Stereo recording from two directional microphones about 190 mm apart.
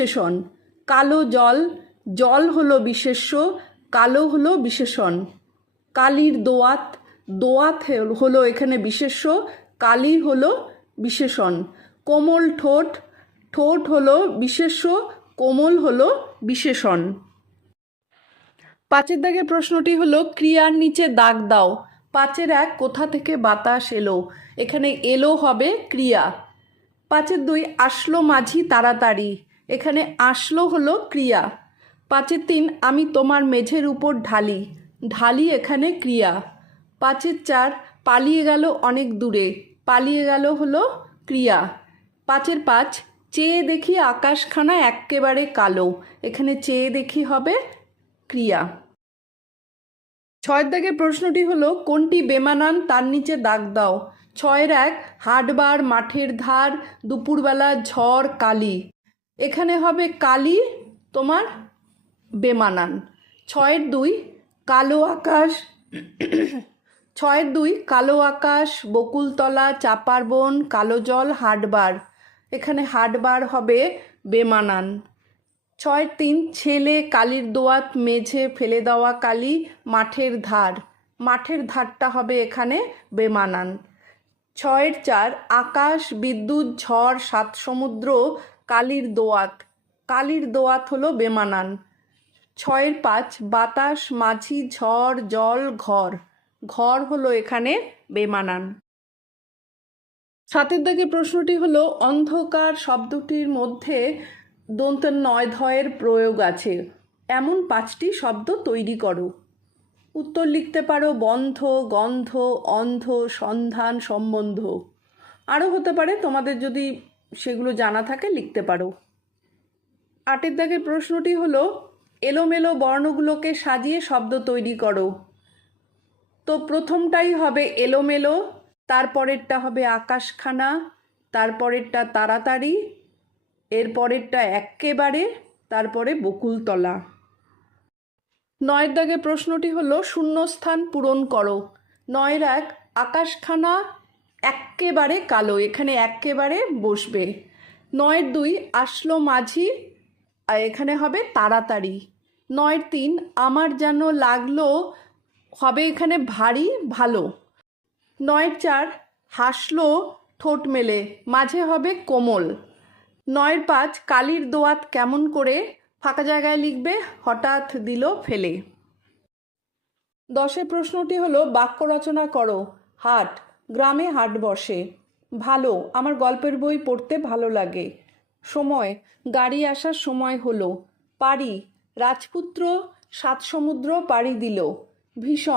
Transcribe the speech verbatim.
বিশেষণ। কালো জল, জল হলো বিশেষ্য, কালো হলো বিশেষণ। কালির দোয়াত, দোয়াত হলো এখানে বিশেষ্য, কালির হলো বিশেষণ। কোমল ঠোঁট, ঠোঁট হলো বিশেষ্য, কোমল হলো বিশেষণ। পাঁচের দাগের প্রশ্নটি হলো ক্রিয়ার নিচে দাগ দাও। পাঁচের এক, কোথা থেকে বাতাস এলো, এখানে এলো হবে ক্রিয়া। পাঁচের দুই, আসলো মাঝি তাড়াতাড়ি, এখানে আসলো হলো ক্রিয়া। পাঁচের তিন, আমি তোমার মেঝের উপর ঢালি, ঢালি এখানে ক্রিয়া। পাঁচের চার, পালিয়ে গেল অনেক দূরে, পালিয়ে গেল হলো ক্রিয়া। পাঁচের পাঁচ, চেয়ে দেখি আকাশখানা এক্কেবারে কালো, এখানে চেয়ে দেখি হবে ক্রিয়া। ছয়ের দাগের প্রশ্নটি হলো কোনটি বেমানান, তার নিচে দাগ দাও। ছয়ের এক, হাটবার মাঠের ধার, দুপুরবেলা ঝড় কালি, এখানে হবে কালি তোমার বেমানান। ছয়ের দুই, কালো আকাশ, ছয়ের দুই, কালো আকাশ বকুলতলা চাপার বন কালো জল হাটবার, এখানে হাটবার হবে বেমানান। ছয়ের তিন, ছেলে কালির দোয়াত মেঝে ফেলে দেওয়া কালি মাঠের ধার, মাঠের ধারটা হবে এখানে বেমানান। ছয়ের চার, আকাশ বিদ্যুৎ ঝড় সাত সমুদ্র কালির দোয়াত, কালির দোয়াত হলো বেমানান। ছয়ের পাঁচ, বাতাস মাঝি ঝড় জল ঘর, ঘর হলো এখানে বেমানান। সাতের দাগের প্রশ্নটি হলো অন্ধকার শব্দটির মধ্যে দন্ত্য নয় ধয়ের প্রয়োগ আছে, এমন পাঁচটি শব্দ তৈরি করো। উত্তর লিখতে পারো বন্ধ, গন্ধ, অন্ধ, সন্ধান, সম্বন্ধ। আরও হতে পারে, তোমাদের যদি সেগুলো জানা থাকে লিখতে পারো। আটের দাগের প্রশ্নটি হলো এলোমেলো বর্ণগুলোকে সাজিয়ে শব্দ তৈরি করো। তো প্রথমটাই হবে এলোমেলো, তারপরেরটা হবে আকাশখানা, তারপরেরটা তাড়াতাড়ি, এরপরেরটা এক্কেবারে, তারপরে বকুলতলা। নয়ের দাগের প্রশ্নটি হলো শূন্যস্থান পূরণ করো। নয়ের এক, আকাশখানা এক্কেবারে কালো, এখানে এক্কেবারে বসবে। নয়ের দুই, আসলো মাঝি, এখানে হবে তাড়াতাড়ি। নয়ের তিন, আমার যেন লাগলো, হবে এখানে ভারী ভালো। নয়ের চার, হাসলো ঠোঁট মেলে, মাঝে হবে কোমল। নয়ের পাঁচ, কালির দোয়াত কেমন করে, ফাঁকা জায়গায় লিখবে হঠাৎ দিল ফেলে। দশের প্রশ্নটি হলো বাক্য রচনা করো। হাট, গ্রামে হাট বসে। ভালো, আমার গল্পের বই পড়তে ভালো লাগে। সময়, গাড়ি আসার সময় হলো। পারি, রাজপুত্র সাত সমুদ্র পাড়ি দিল। ভীষণ,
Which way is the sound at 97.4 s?
Centre (ahead or behind).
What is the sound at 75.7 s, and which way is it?
A woman's voice, 15° right (ahead or behind).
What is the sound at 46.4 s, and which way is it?
Speech, 20° right (ahead or behind).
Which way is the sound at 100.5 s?
10° right (ahead or behind).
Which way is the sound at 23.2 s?
20° right (ahead or behind).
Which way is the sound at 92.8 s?
15° right (ahead or behind).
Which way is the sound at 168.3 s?
Centre (ahead or behind).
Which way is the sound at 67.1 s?
15° right (ahead or behind).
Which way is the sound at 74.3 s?
35° right (ahead or behind).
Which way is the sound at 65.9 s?
Centre (ahead or behind).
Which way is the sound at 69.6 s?
15° right (ahead or behind).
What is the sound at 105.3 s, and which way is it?
Speech, 15° right (ahead or behind).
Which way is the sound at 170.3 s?
20° right (ahead or behind).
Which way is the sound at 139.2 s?
25° right (ahead or behind).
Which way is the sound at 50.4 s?
Centre (ahead or behind).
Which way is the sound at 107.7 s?
10° right (ahead or behind).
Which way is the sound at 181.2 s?
10° right (ahead or behind).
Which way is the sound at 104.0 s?
90° right.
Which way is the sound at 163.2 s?
15° right (ahead or behind).